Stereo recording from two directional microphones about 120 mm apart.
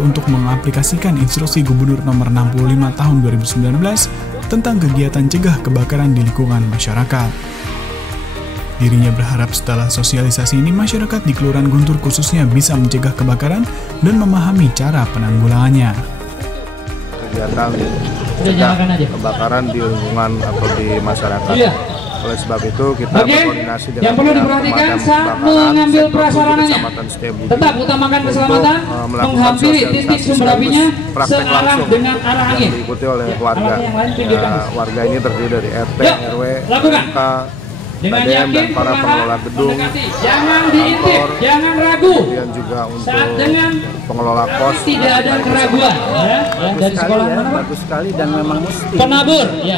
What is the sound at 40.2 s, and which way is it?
Speech, 40° left (ahead or behind).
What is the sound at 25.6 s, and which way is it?
Speech, 25° left (ahead or behind).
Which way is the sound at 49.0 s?
45° left (ahead or behind).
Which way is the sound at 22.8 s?
30° left (ahead or behind).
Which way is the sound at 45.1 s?
45° left (ahead or behind).